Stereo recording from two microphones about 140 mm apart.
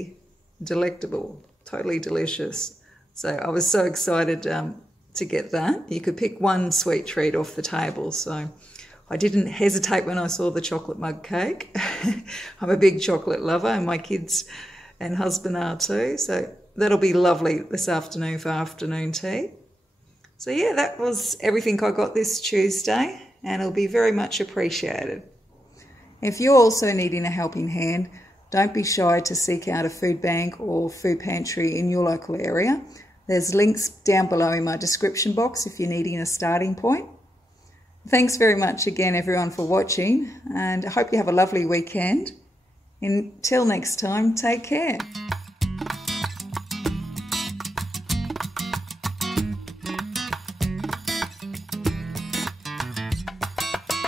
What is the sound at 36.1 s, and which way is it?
Speech, 20° left (ahead or behind).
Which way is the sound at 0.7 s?
5° left (ahead or behind).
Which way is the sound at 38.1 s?
20° left (ahead or behind).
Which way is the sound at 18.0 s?
5° left (ahead or behind).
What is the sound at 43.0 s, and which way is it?
Speech, 20° left (ahead or behind).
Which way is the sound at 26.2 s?
20° left (ahead or behind).